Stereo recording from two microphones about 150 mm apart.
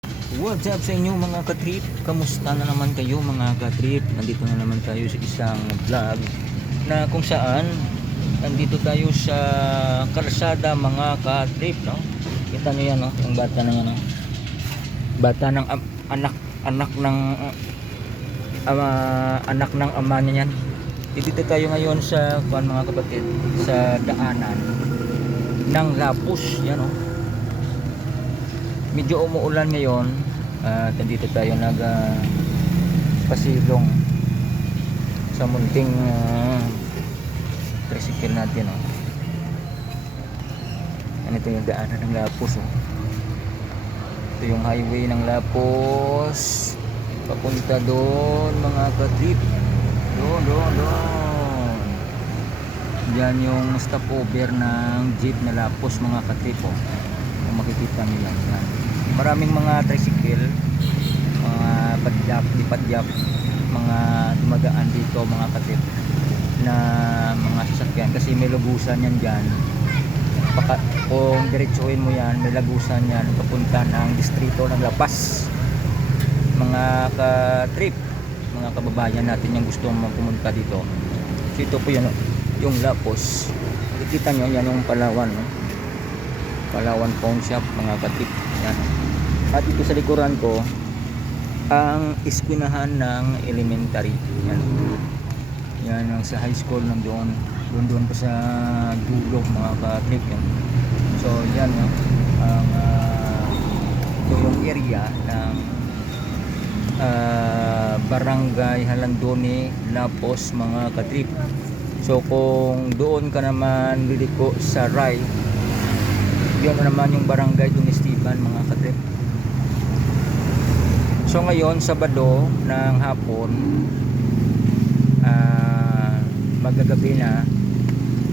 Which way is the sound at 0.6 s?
5° right (ahead or behind).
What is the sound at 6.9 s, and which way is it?
Speech, centre (ahead or behind).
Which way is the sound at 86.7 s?
5° right (ahead or behind).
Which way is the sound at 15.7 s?
5° right (ahead or behind).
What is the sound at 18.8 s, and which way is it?
Speech, 5° right (ahead or behind).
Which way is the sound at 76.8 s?
10° right (ahead or behind).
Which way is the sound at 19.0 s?
5° left (ahead or behind).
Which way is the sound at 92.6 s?
Centre (ahead or behind).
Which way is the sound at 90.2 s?
5° left (ahead or behind).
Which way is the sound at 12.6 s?
30° left (ahead or behind).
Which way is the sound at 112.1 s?
5° right (ahead or behind).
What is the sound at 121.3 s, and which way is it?
Speech, 5° right (ahead or behind).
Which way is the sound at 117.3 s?
5° right (ahead or behind).